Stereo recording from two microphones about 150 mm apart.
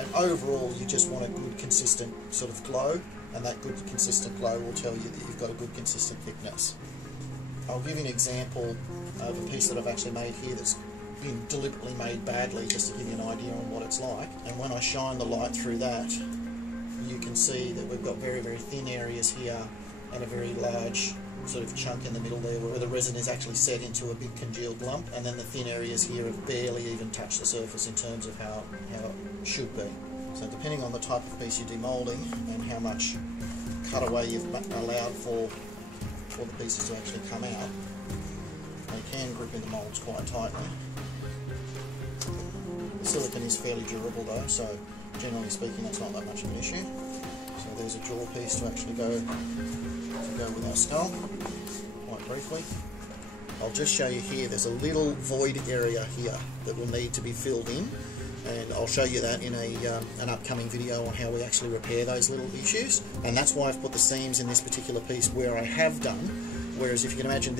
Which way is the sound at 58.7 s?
70° left (ahead or behind).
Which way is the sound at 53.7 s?
65° left (ahead or behind).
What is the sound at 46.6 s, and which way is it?
Speech, 35° left (ahead or behind).